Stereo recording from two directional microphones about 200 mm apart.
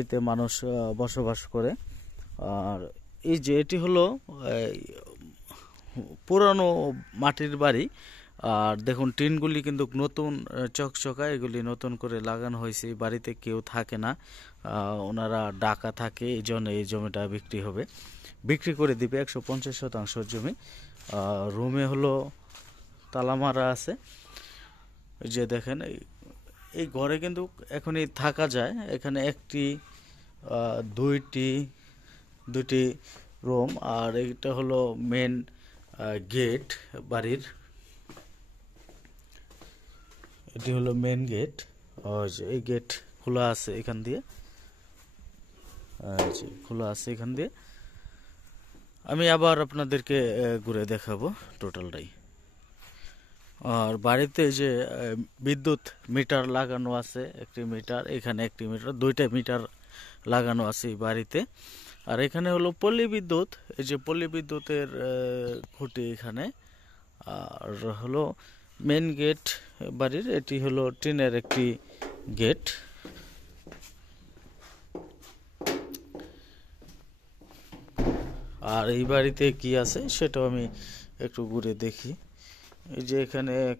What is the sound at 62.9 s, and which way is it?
Speech, centre (ahead or behind).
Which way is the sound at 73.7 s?
20° right (ahead or behind).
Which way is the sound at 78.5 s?
5° right (ahead or behind).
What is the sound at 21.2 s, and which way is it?
Speech, 15° right (ahead or behind).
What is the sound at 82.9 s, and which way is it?
Speech, 15° right (ahead or behind).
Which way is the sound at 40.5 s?
30° right (ahead or behind).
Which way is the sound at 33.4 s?
15° right (ahead or behind).